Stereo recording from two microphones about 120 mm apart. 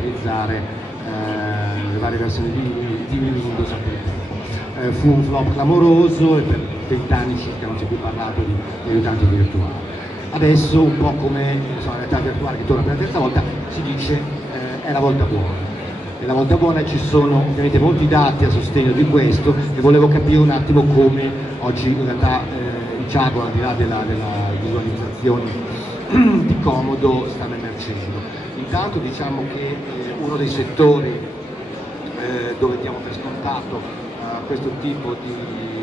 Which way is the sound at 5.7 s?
20° left (ahead or behind).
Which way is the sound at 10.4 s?
20° left (ahead or behind).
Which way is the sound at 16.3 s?
20° left (ahead or behind).